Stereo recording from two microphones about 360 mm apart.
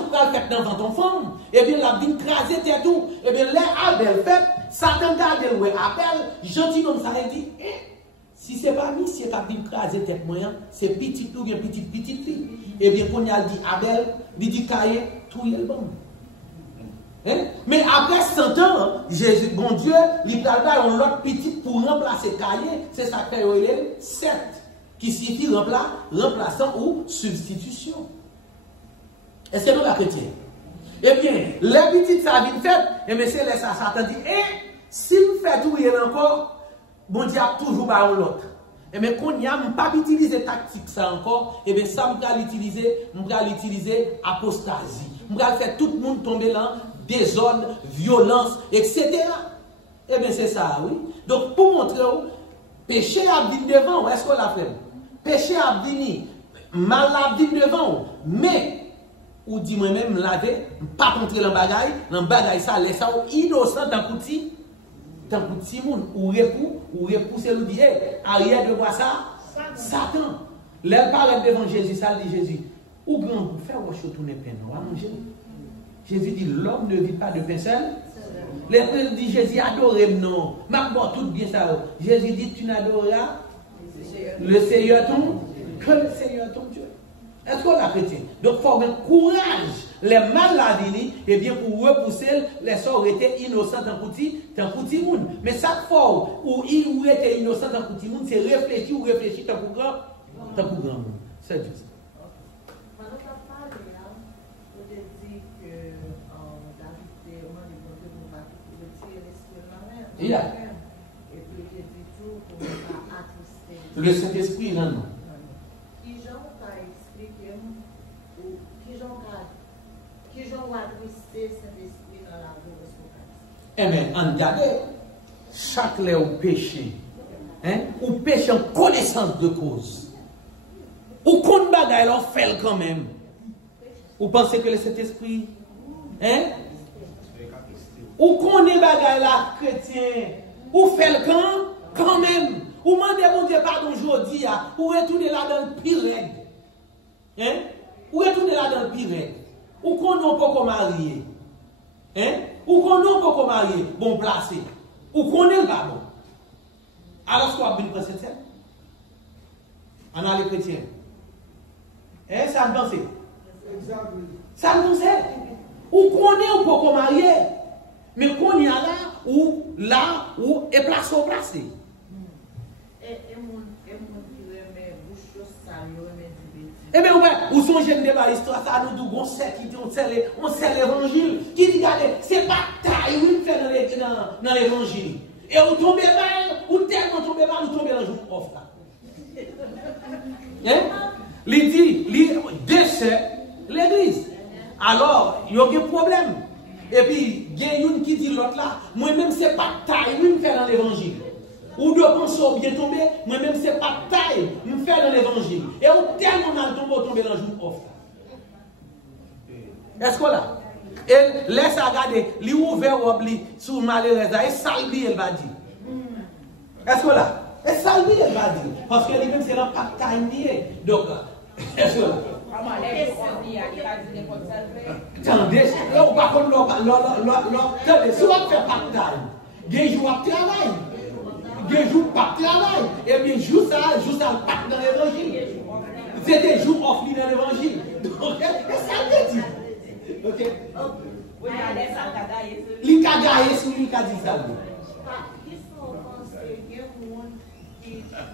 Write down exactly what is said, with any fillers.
tu vas faire dans ton femme, et bien la vient craser tes tout, et bien les Abel fait, Satan garde le appel, gentil homme ça dit, si ce n'est pas monsieur qui a vient craser tête moyen, c'est petit tout, bien petit petit fille. Et bien quand il a dit Abel, il dit Caïn, tout est bon. Hein? Mais après cent ans, Jésus, bon Dieu, il a donné l'autre petit pour remplacer Caïn, c'est ça que fait sept, qui signifie remplaçant ou substitution. Est-ce que nous la chrétiens? Eh bien, les petites ça vient fait, et mais c'est les ça, Satan dit, eh, si nous faisons tout il encore, bon Dieu a toujours pas l'autre. Et mais quand il n'y a pas utilisé tactique ça encore, et bien ça me va l'utiliser, me va l'utiliser apostasie. Me va faire tout le monde tomber là, désordre, violence, et cetera. Et bien c'est ça, oui. Donc pour montrer où, péché a venu devant, est-ce qu'on l'a fait? Péché a venu, mal a venu devant, mais ou dit moi-même laver, pas contrer dans bagaille, dans bagaille ça laisse ça innocent dans petit, dans petit monde ou repou, ou repousser le dit arrière de moi ça, Satan. L'air paraît devant Jésus, ça dit Jésus, ou grand pour faire ou tourner pain noir manger. Jésus dit l'homme ne vit pas de pain seul. Les frères dit Jésus adorez non, m'a bon tout bien ça. Jésus dit tu n'adoreras le Seigneur ton que le Seigneur ton Dieu. Est-ce qu'on l'a chrétien? Donc, il faut avoir courage, les mal à venir, et bien pour repousser, les sorts étaient innocents dans le petit monde. Mais chaque fois où ils étaient innocents dans le petit monde, c'est réfléchir ou réfléchir dans le grand, dans le grand monde. C'est juste. Maintenant, tu as parlé, on te dit que David, on m'a dit qu'on va tirer l'esprit de la mer. Et puis, il dit tout qu'on va attrister. Le Saint-Esprit, non, non. Qui j'en attrister Saint-Esprit dans la vie de son Eh bien, on regarde, chaque lait au péché, hein, ou péché en connaissance de cause, ou qu'on bagaille, on fait quand même. Vous pensez que le Saint-Esprit, hein, ou qu'on est bagaille là, chrétien, ou fait quand, quand même. Ou demandez mon Dieu pardon aujourd'hui, ou retourner là dans le pire règle. Hein? Ou retourner là dans le pire règle. Ou qu'on n'a pas qu'on marier. Hein? Ou qu'on n'a pas qu'on marier, bon placé. Ou qu'on est pas bon. Alors, ce qu'on a bien pensé, c'est on a les chrétiens. Hein? Ça me pensait. Ça me pensait. Ou qu'on est pas qu'on marier. Mais qu'on y a là, ou là, ou est placé ou placé. Eh bien, vous songez de l'histoire, ça nous dit qu'on sait qui dit, on sait l'évangile. Qui dit, regardez, c'est pas taille où il fait dans l'évangile. Et vous tombez mal, ou tellement tombez mal, vous tombez dans le jour off là. Hein? Il dit, il décès l'église. Alors, il y a un problème. Et puis, il y a une qui dit l'autre là, moi-même, c'est pas taille où il fait dans l'évangile. Ou de penser bien tomber, moi-même, c'est pas taille, je me fais dans l'évangile. Et on tellement mal tomber, tomber dans le jour off. Est-ce que là? Et laisse regarder, lui ouvert sur le malheureux, et salbi, elle va dire. Est-ce que là? Et salbi, elle va dire. Parce que lui-même, c'est là pas taille. Donc, est-ce que là? Attendez, on va contre l'autre. Si on fait pas taille, il y a un jour de travail. Des jours pas de travail, et bien jour ça, jour ça pas dans l'évangile. C'est des jours offris dans l'évangile. Donc, ça veut dire. Ok? Li ka gaye sou li ka di ça.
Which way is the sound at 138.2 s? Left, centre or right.
Centre.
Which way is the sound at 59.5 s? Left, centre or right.
Centre.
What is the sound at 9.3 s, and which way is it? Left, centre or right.
Speech, centre.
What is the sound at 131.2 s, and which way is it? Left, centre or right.
A woman's voice, centre.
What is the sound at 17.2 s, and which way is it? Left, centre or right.
Speech, centre.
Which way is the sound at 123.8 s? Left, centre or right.
Centre.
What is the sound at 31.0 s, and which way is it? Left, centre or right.
A man's voice, centre.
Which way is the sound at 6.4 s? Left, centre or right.
Centre.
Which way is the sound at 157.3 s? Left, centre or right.
Centre.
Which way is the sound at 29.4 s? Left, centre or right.
Centre.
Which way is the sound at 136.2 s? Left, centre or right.
Centre.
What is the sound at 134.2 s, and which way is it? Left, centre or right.
A woman's voice, centre.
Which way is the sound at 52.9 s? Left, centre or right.
Centre.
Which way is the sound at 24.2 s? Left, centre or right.
Centre.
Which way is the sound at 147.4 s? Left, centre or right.
Centre.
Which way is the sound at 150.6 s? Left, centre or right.
Centre.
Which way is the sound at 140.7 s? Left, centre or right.
Right.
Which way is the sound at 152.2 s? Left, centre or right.
Centre.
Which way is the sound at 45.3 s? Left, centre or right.
Centre.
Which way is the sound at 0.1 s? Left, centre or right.
Centre.